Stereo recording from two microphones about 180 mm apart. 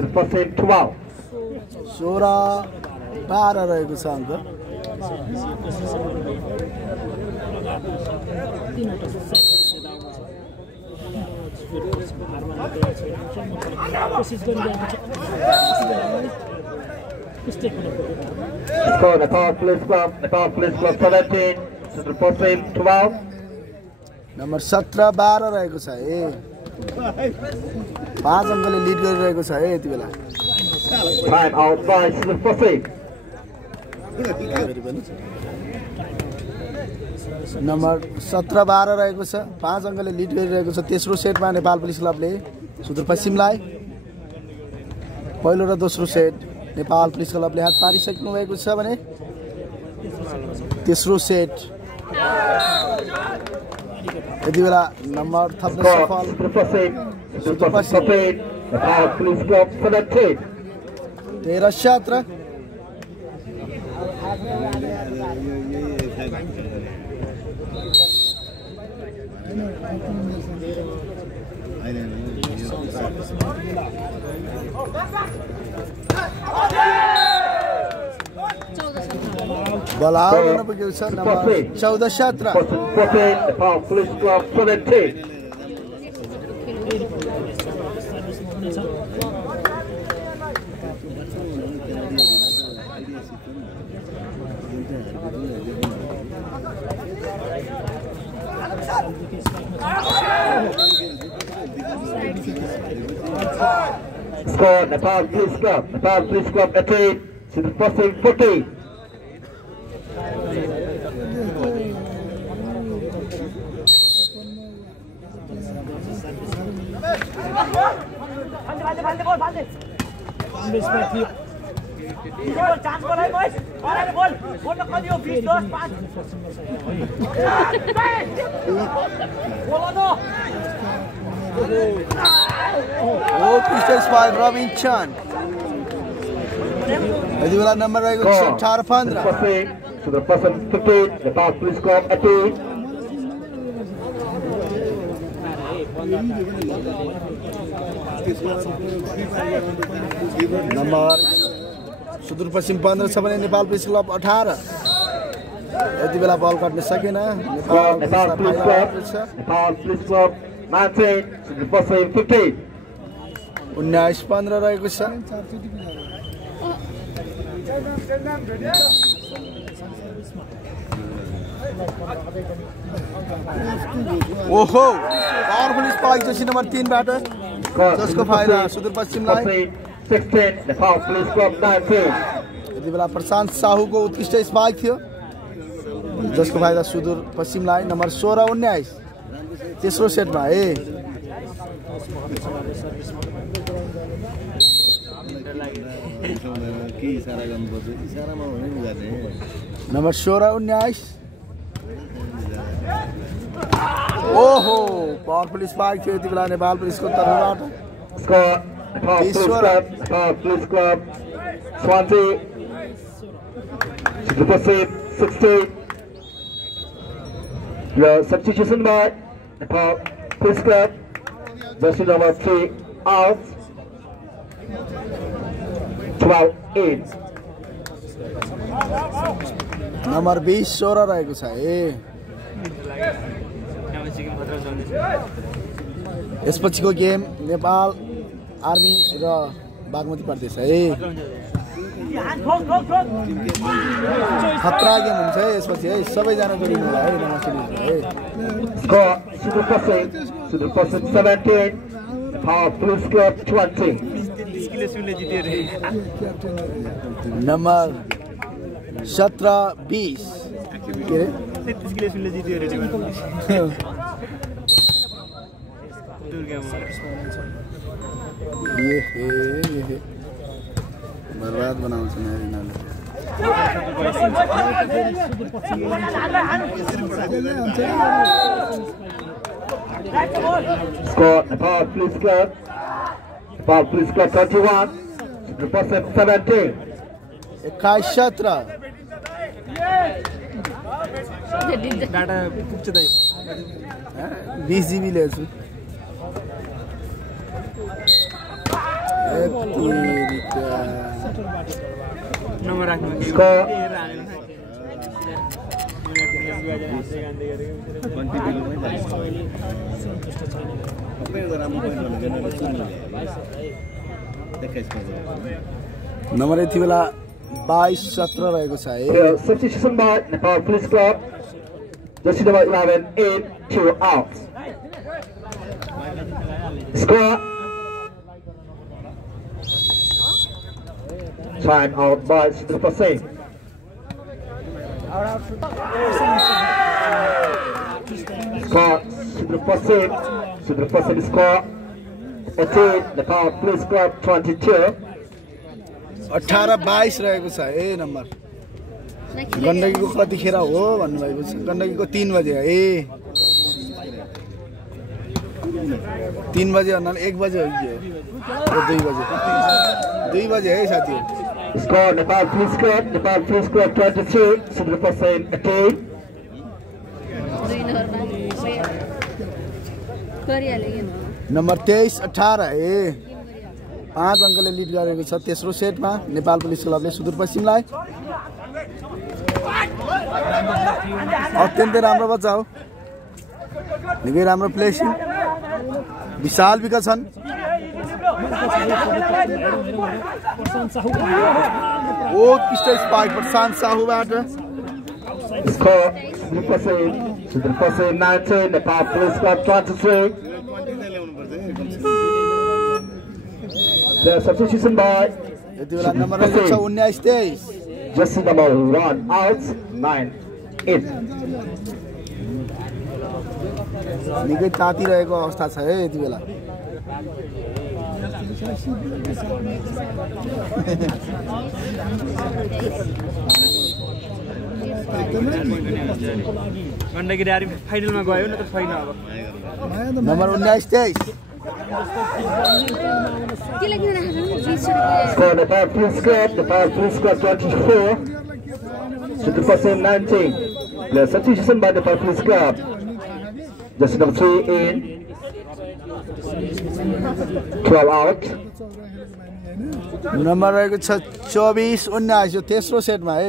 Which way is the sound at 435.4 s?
30° right (ahead or behind).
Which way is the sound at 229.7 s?
20° right (ahead or behind).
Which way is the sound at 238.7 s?
10° right (ahead or behind).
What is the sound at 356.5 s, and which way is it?
A man's voice, 35° right (ahead or behind).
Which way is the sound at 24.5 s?
20° right (ahead or behind).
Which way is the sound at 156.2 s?
30° right (ahead or behind).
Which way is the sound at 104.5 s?
30° right (ahead or behind).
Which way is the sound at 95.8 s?
30° right (ahead or behind).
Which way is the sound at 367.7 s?
45° left (ahead or behind).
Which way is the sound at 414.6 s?
15° right (ahead or behind).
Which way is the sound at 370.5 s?
55° left (ahead or behind).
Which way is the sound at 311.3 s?
45° right (ahead or behind).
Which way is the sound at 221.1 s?
20° right (ahead or behind).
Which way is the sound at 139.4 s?
35° right (ahead or behind).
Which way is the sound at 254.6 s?
10° left (ahead or behind).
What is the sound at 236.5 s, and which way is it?
A man's voice, 30° right (ahead or behind).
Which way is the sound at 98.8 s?
15° left (ahead or behind).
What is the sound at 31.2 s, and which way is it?
Speech, 35° right (ahead or behind).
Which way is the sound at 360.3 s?
45° right (ahead or behind).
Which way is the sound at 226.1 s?
35° right (ahead or behind).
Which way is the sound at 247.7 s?
45° right (ahead or behind).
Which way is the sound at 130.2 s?
65° left (ahead or behind).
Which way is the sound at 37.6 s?
25° right (ahead or behind).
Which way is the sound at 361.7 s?
35° right (ahead or behind).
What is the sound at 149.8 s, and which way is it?
Speech, 15° right (ahead or behind).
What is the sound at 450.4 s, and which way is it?
A man's voice, 10° right (ahead or behind).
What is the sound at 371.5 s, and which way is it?
Speech, 25° right (ahead or behind).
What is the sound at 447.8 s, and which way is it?
A man's voice, 30° right (ahead or behind).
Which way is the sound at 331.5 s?
35° right (ahead or behind).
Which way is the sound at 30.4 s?
15° left (ahead or behind).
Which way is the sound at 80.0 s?
20° right (ahead or behind).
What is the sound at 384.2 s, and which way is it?
Speech, 15° right (ahead or behind).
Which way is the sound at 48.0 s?
30° right (ahead or behind).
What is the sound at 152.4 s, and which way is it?
A man's voice, 40° right (ahead or behind).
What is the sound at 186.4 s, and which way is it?
Speech, 20° right (ahead or behind).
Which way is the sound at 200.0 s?
25° right (ahead or behind).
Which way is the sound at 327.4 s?
5° left (ahead or behind).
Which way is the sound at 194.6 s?
10° right (ahead or behind).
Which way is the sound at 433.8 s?
60° left (ahead or behind).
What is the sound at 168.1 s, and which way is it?
Speech, 60° right (ahead or behind).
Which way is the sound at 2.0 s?
20° right (ahead or behind).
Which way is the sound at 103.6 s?
10° left (ahead or behind).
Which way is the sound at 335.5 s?
5° left (ahead or behind).